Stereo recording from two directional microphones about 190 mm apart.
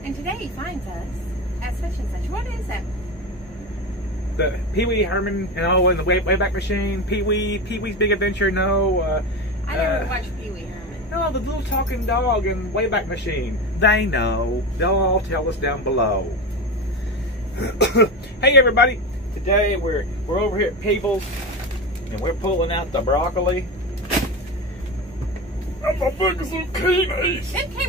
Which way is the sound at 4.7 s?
65° left (ahead or behind).